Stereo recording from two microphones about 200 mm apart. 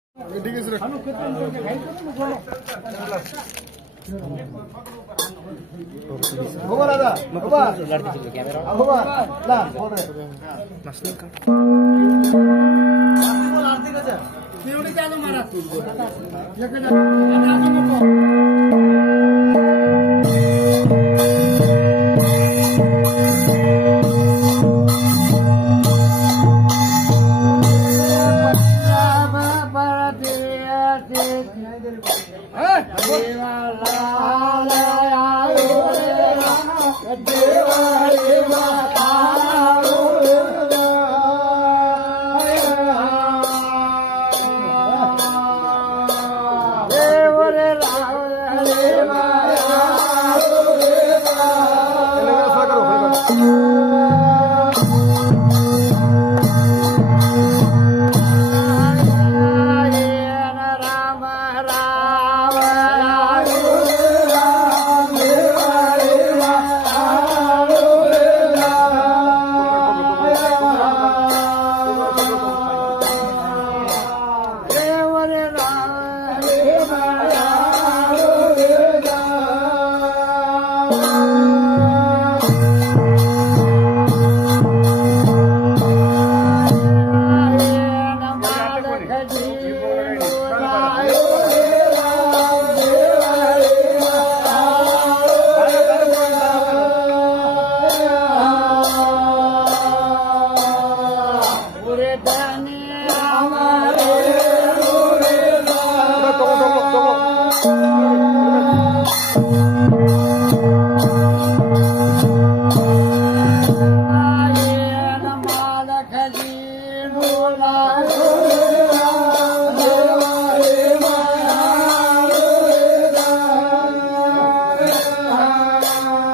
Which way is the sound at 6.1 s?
20° right (ahead or behind).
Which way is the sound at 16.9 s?
65° right (ahead or behind).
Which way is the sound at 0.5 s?
45° right (ahead or behind).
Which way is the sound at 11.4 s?
70° right (ahead or behind).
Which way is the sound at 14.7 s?
65° right (ahead or behind).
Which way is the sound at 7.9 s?
40° left (ahead or behind).